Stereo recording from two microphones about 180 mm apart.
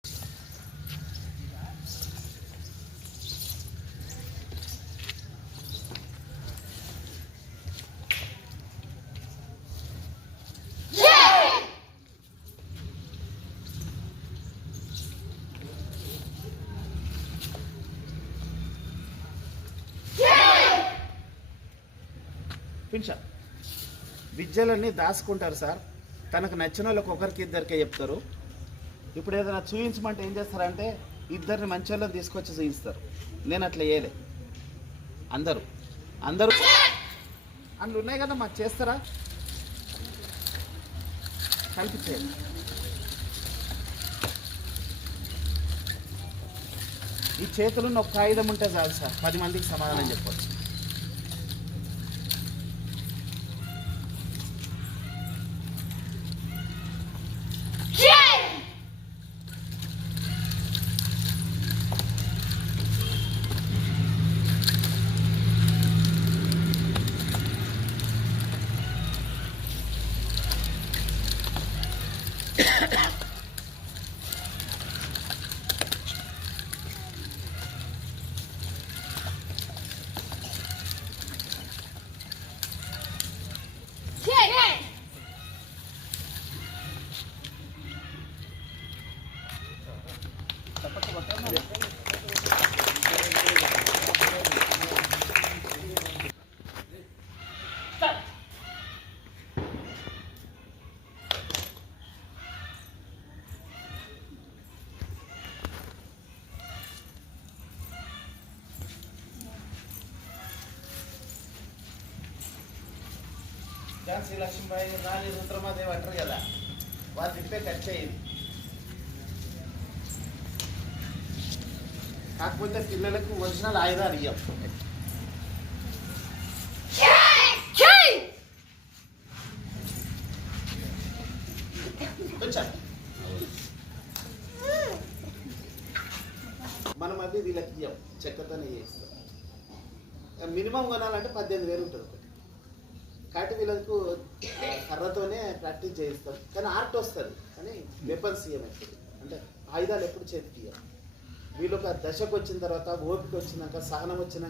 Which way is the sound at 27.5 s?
40° right (ahead or behind).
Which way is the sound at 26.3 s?
60° right (ahead or behind).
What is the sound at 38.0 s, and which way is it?
Speech, 55° right (ahead or behind).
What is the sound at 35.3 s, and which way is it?
Speech, 25° right (ahead or behind).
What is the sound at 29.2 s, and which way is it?
Speech, 10° right (ahead or behind).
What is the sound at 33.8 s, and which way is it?
Speech, 20° right (ahead or behind).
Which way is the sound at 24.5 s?
65° right (ahead or behind).